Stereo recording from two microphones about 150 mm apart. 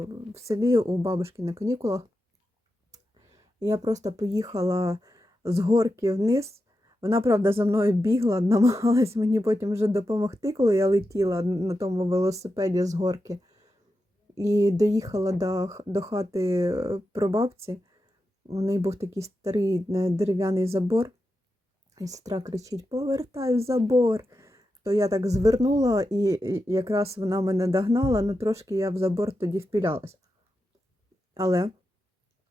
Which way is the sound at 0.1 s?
20° right (ahead or behind).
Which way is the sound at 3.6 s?
25° right (ahead or behind).